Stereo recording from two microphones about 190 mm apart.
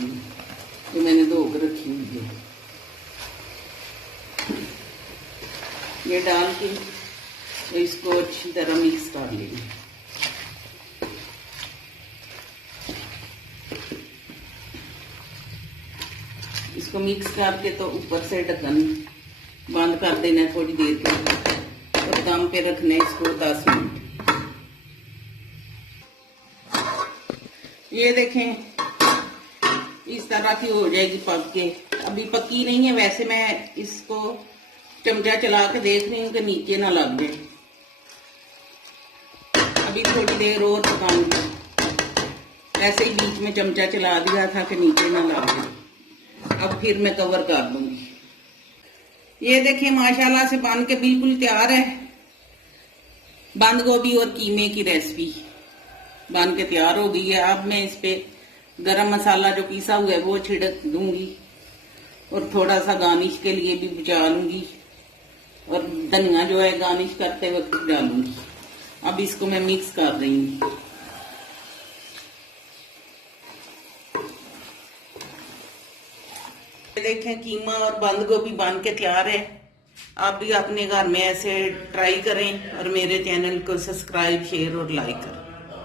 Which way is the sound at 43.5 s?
65° right (ahead or behind).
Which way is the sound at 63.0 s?
70° right (ahead or behind).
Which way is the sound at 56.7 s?
60° right (ahead or behind).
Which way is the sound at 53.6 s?
55° right (ahead or behind).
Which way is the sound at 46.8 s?
65° right (ahead or behind).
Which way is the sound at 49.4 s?
50° right (ahead or behind).